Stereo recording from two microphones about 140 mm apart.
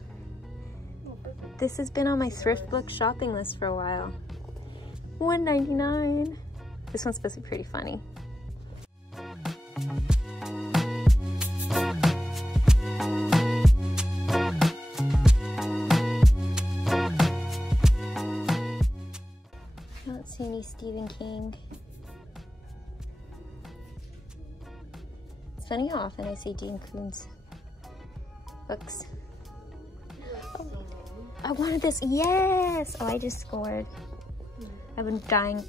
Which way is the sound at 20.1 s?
30° left (ahead or behind).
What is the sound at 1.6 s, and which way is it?
A woman's voice, 25° left (ahead or behind).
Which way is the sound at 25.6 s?
30° left (ahead or behind).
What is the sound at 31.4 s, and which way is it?
Speech, 25° left (ahead or behind).